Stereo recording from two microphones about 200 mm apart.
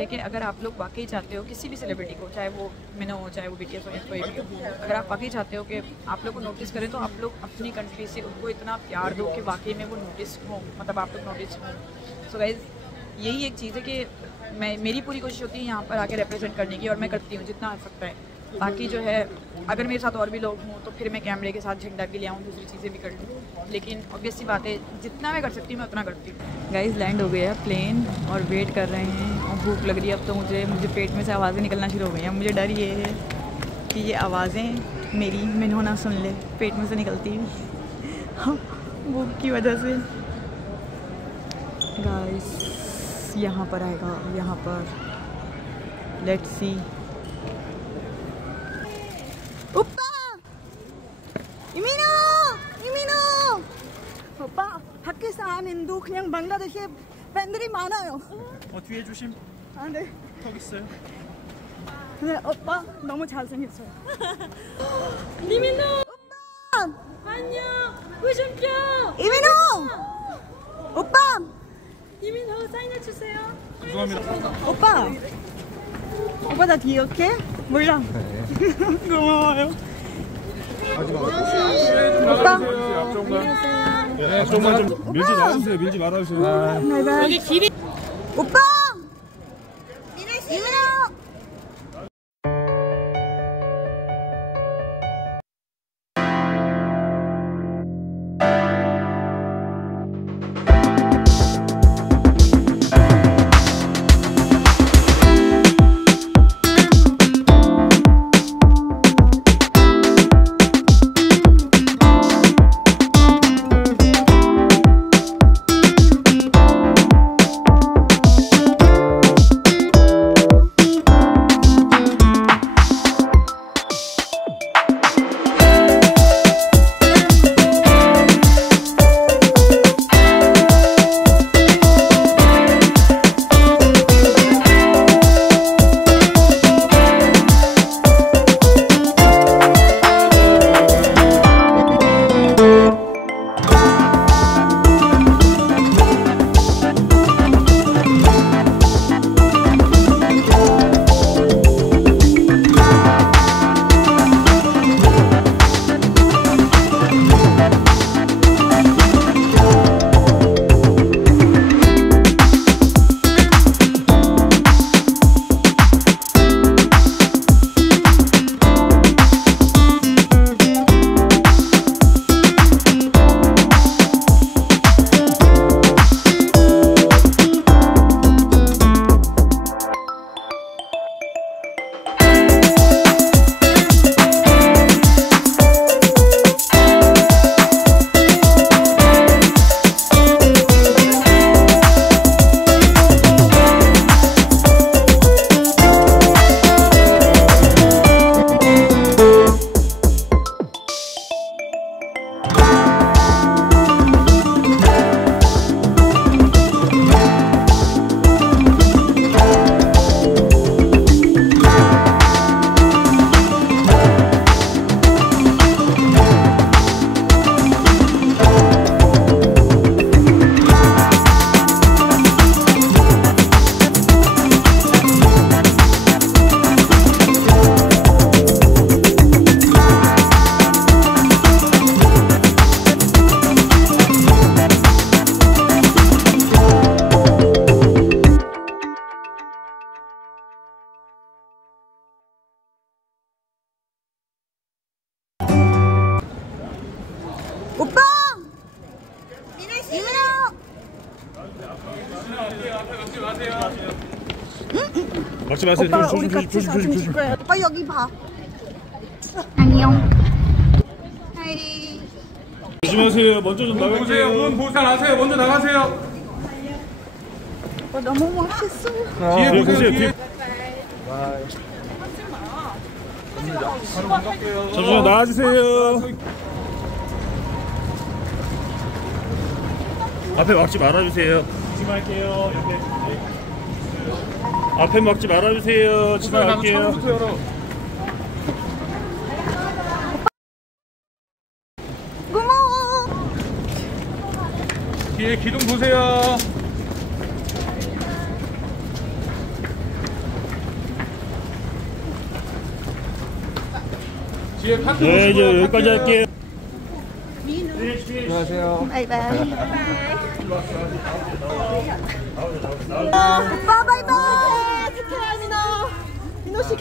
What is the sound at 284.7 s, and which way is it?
Speech, 40° left (ahead or behind).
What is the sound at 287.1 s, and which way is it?
Speech, 10° right (ahead or behind).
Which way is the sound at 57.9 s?
10° right (ahead or behind).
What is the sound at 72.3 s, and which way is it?
Speech, 60° left (ahead or behind).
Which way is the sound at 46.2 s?
5° right (ahead or behind).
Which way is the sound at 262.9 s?
35° left (ahead or behind).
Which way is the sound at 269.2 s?
5° right (ahead or behind).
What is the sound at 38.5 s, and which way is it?
A woman's voice, 10° right (ahead or behind).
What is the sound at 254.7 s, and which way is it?
Speech, 25° right (ahead or behind).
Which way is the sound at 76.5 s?
55° left (ahead or behind).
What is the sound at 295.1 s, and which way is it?
Speech, centre (ahead or behind).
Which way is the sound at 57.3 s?
10° right (ahead or behind).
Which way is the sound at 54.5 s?
10° right (ahead or behind).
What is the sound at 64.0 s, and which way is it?
Speech, 35° left (ahead or behind).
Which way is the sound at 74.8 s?
40° left (ahead or behind).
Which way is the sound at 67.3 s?
60° left (ahead or behind).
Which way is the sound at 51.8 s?
15° right (ahead or behind).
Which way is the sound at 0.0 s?
5° left (ahead or behind).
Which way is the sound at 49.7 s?
20° right (ahead or behind).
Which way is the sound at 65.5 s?
65° left (ahead or behind).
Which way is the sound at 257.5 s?
15° right (ahead or behind).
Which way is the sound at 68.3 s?
60° left (ahead or behind).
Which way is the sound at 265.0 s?
20° right (ahead or behind).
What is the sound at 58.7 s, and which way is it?
Speech, 60° left (ahead or behind).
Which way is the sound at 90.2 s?
45° left (ahead or behind).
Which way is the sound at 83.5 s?
65° left (ahead or behind).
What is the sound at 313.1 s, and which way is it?
Music, 5° left (ahead or behind).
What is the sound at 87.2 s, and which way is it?
Speech, 35° right (ahead or behind).